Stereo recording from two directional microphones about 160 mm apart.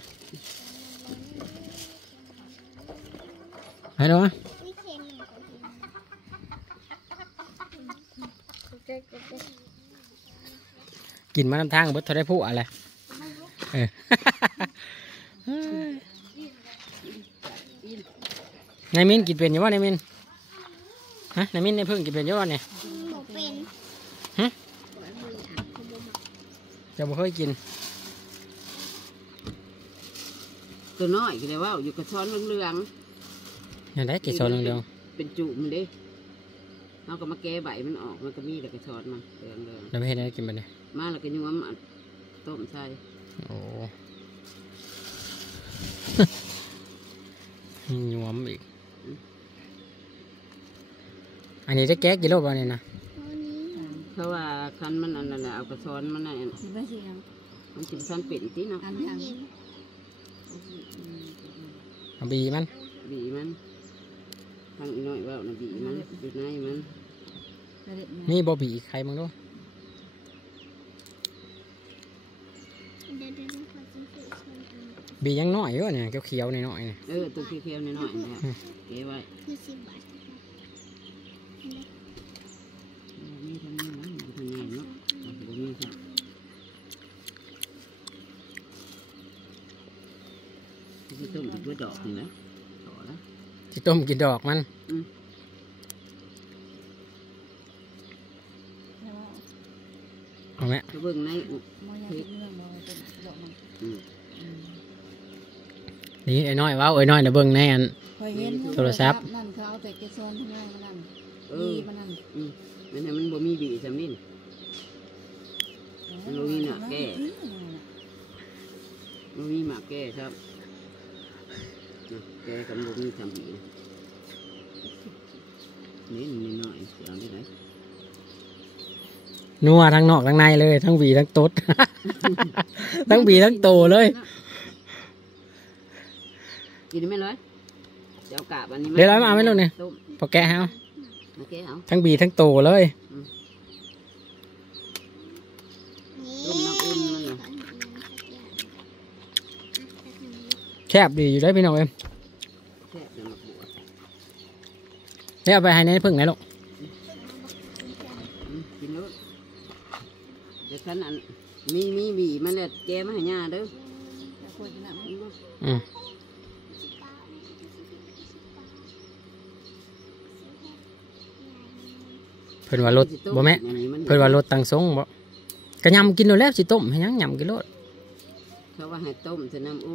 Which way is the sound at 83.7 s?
25° left (ahead or behind).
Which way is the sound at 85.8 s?
35° left (ahead or behind).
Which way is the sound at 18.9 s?
5° left (ahead or behind).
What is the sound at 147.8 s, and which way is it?
Bird, 10° left (ahead or behind).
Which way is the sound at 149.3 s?
15° left (ahead or behind).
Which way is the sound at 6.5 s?
55° left (ahead or behind).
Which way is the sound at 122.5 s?
20° left (ahead or behind).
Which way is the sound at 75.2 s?
30° left (ahead or behind).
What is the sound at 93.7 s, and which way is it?
Speech, 25° left (ahead or behind).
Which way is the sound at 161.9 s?
15° left (ahead or behind).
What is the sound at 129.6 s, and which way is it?
Speech, 30° left (ahead or behind).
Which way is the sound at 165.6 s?
10° left (ahead or behind).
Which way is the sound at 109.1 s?
65° right (ahead or behind).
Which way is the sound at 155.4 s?
25° left (ahead or behind).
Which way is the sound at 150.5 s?
25° left (ahead or behind).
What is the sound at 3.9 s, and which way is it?
Speech, 35° left (ahead or behind).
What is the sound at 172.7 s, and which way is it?
Speech, 20° left (ahead or behind).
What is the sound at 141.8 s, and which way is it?
Speech, 15° left (ahead or behind).